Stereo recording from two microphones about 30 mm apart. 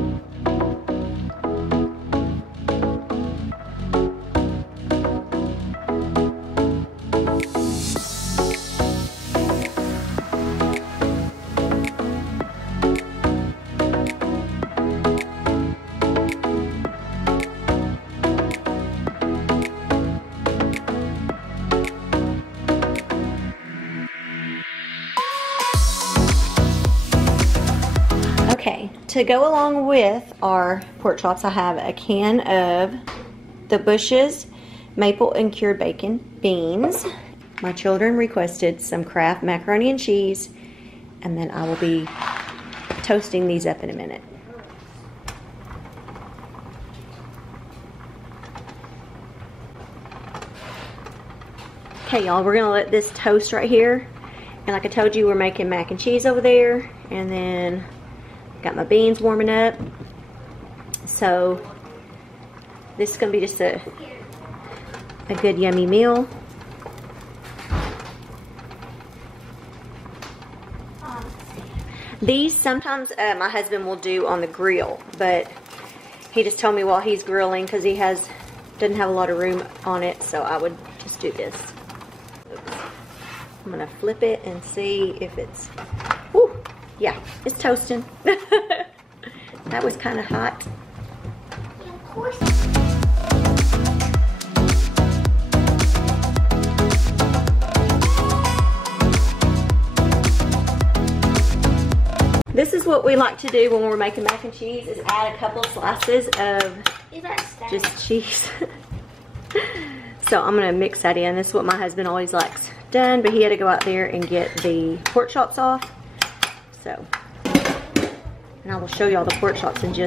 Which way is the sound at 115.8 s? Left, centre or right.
Centre.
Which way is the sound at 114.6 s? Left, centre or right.
Centre.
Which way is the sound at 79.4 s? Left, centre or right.
Centre.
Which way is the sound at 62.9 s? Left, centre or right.
Left.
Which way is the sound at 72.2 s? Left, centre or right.
Left.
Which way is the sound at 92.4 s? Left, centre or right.
Centre.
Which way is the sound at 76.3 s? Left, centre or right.
Left.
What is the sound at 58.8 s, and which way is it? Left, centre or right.
A woman's voice, left.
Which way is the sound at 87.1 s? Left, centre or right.
Left.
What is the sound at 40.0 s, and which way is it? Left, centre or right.
A woman's voice, centre.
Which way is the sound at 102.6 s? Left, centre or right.
Left.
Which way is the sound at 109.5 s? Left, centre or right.
Left.